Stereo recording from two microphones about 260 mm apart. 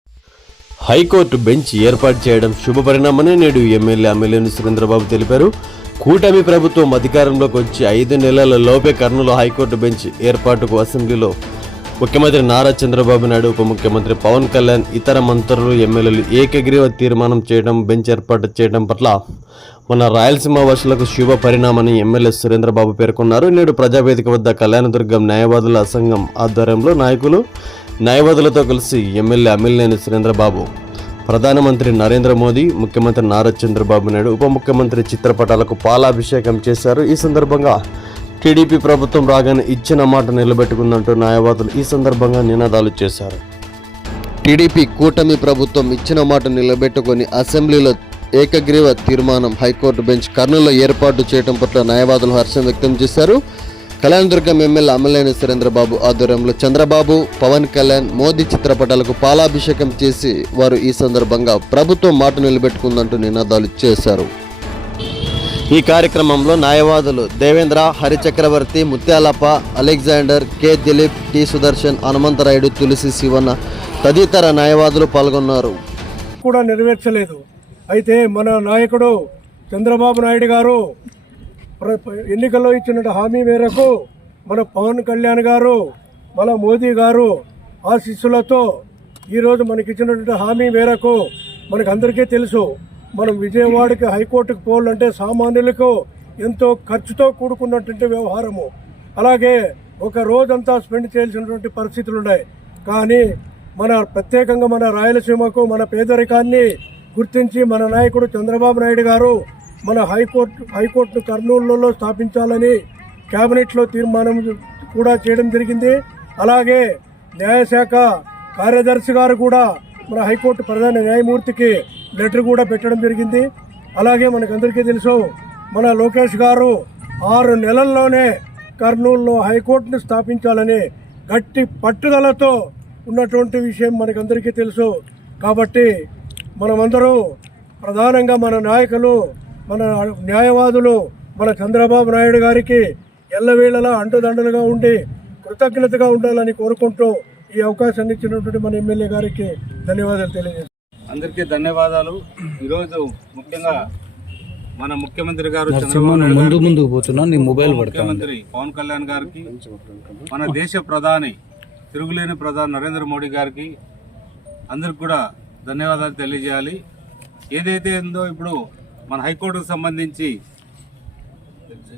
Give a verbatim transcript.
High court bench ఏర్పాటు చేయడం శుభపరిణామని నేడు ఎమ్మెల్యే అమ్మిలేని సురేంద్రబాబు తెలిపారు. కూటమి ప్రభుత్వం అధికారంలోకి వచ్చి ఐదు నెలల లోపే కర్నూలు హైకోర్టు బెంచ్ ఏర్పాటుకు అసెంబ్లీలో ముఖ్యమంత్రి నారా చంద్రబాబు నాయుడు, ఉప ముఖ్యమంత్రి పవన్ కళ్యాణ్, ఇతర మంత్రులు, ఎమ్మెల్యేలు ఏకగ్రీవ తీర్మానం చేయడం, బెంచ్ ఏర్పాటు చేయడం పట్ల మన రాయలసీమ వాసులకు శుభ పరిణామని ఎమ్మెల్యే సురేంద్రబాబు పేర్కొన్నారు. నేడు ప్రజావేదిక వద్ద కళ్యాణదుర్గం న్యాయవాదుల సంఘం ఆధ్వర్యంలో నాయకులు, న్యాయవాదులతో కలిసి ఎమ్మెల్యే అమ్మిలేని సురేంద్రబాబు ప్రధానమంత్రి నరేంద్ర మోదీ, ముఖ్యమంత్రి నారా చంద్రబాబు నాయుడు, ఉప ముఖ్యమంత్రి చిత్రపటాలకు పాలాభిషేకం చేశారు. ఈ సందర్భంగా టీడీపీ ప్రభుత్వం రాగానే ఇచ్చిన మాట నిలబెట్టుకుందంటూ న్యాయవాదులు ఈ సందర్భంగా నినాదాలు చేశారు. టీడీపీ కూటమి ప్రభుత్వం ఇచ్చిన మాట నిలబెట్టుకొని అసెంబ్లీలో ఏకగ్రీవ తీర్మానం హైకోర్టు బెంచ్ కర్నూలులో ఏర్పాటు చేయడం పట్ల న్యాయవాదులు హర్షం వ్యక్తం చేశారు. కళ్యాణదుర్గం ఎమ్మెల్యే అమ్మిలేని సురేంద్రబాబు ఆధ్వర్యంలో చంద్రబాబు, పవన్ కళ్యాణ్, మోదీ చిత్రపటాలకు పాలాభిషేకం చేసి వారు ఈ సందర్భంగా ప్రభుత్వం మాట నిలబెట్టుకుందంటూ నినాదాలు చేశారు. ఈ కార్యక్రమంలో న్యాయవాదులు Devendra, హరిచక్రవర్తి, Muthyalappa, Alexander, K Dilip, T Sudarshan, Hanumantharayudu, తులసి శివన్న తదితర న్యాయవాదులు పాల్గొన్నారు. కూడా నెరవేర్చలేదు. అయితే మన నాయకుడు చంద్రబాబు నాయుడు గారు ఎన్నికల్లో ఇచ్చిన హామీ మేరకు మన పవన్ కళ్యాణ్ గారు, మన మోదీ గారు ఆశీస్సులతో ఈరోజు మనకి ఇచ్చినటువంటి హామీ మేరకు మనకు అందరికీ తెలుసు, మనం విజయవాడకి హైకోర్టుకు పోవాలంటే సామాన్యులకు ఎంతో ఖర్చుతో కూడుకున్నటువంటి వ్యవహారము. అలాగే ఒక రోజంతా స్పెండ్ చేయాల్సినటువంటి పరిస్థితులు ఉన్నాయి. కానీ మన ప్రత్యేకంగా మన రాయలసీమకు మన పేదరికాన్ని గుర్తించి మన నాయకుడు చంద్రబాబు నాయుడు గారు మన హైకోర్టు హైకోర్టును కర్నూలులో స్థాపించాలని కేబినెట్లో తీర్మానం కూడా చేయడం జరిగింది. అలాగే న్యాయశాఖ కార్యదర్శి గారు కూడా మన హైకోర్టు ప్రధాన న్యాయమూర్తికి లెటర్ కూడా పెట్టడం జరిగింది. అలాగే మనకందరికీ తెలుసు, మన లోకేష్ గారు ఆరు నెలల్లోనే కర్నూలులో హైకోర్టును స్థాపించాలని గట్టి పట్టుదలతో ఉన్నటువంటి విషయం మనకందరికీ తెలుసు. కాబట్టి మనమందరూ ప్రధానంగా మన నాయకులు, మన న్యాయవాదులు మన చంద్రబాబు నాయుడు గారికి ఎల్లవేళలా అంటుదండలుగా ఉండి కృతజ్ఞతగా ఉండాలని కోరుకుంటూ ఈ అవకాశాన్ని ఇచ్చినటువంటి మన ఎమ్మెల్యే గారికి ధన్యవాదాలు తెలియజేస్తాను. అందరికీ ధన్యవాదాలు. ఈరోజు ముఖ్యంగా మన ముఖ్యమంత్రి గారు ముందు ముందు పోతున్నా మొబైల్ ముఖ్యమంత్రి పవన్ కళ్యాణ్ గారికి, మన దేశ ప్రధాని తిరుగులేని ప్రధాని నరేంద్ర మోడీ గారికి అందరికి కూడా ధన్యవాదాలు తెలియజేయాలి. ఏదైతే ఉందో ఇప్పుడు మన హైకోర్టుకు సంబంధించి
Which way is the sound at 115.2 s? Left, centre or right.
Centre.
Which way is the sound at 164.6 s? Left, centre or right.
Centre.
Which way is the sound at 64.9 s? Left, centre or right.
Centre.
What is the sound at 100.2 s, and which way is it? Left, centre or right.
A man's voice, centre.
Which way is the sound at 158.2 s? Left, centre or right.
Centre.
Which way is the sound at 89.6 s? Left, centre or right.
Centre.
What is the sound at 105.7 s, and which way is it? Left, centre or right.
A man's voice, centre.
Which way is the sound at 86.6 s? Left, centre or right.
Centre.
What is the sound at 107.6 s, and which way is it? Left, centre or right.
A man's voice, centre.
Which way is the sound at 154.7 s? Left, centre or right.
Centre.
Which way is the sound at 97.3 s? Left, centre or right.
Centre.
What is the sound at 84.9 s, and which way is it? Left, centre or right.
Speech, centre.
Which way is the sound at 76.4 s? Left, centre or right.
Centre.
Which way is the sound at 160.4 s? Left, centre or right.
Centre.